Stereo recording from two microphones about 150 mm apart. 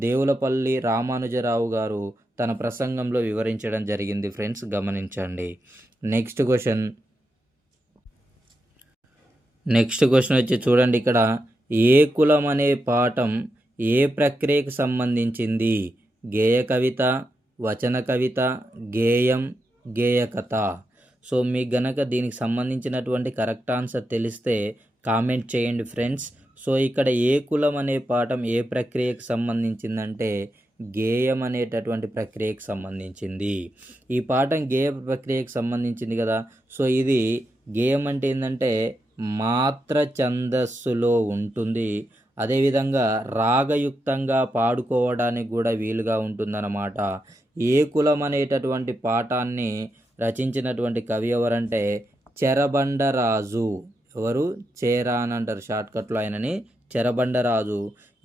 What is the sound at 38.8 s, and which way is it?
Speech, 20° right (ahead or behind).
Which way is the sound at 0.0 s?
15° right (ahead or behind).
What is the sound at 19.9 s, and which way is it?
Speech, 15° right (ahead or behind).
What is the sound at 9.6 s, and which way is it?
Speech, 5° right (ahead or behind).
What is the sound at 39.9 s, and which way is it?
Speech, 15° right (ahead or behind).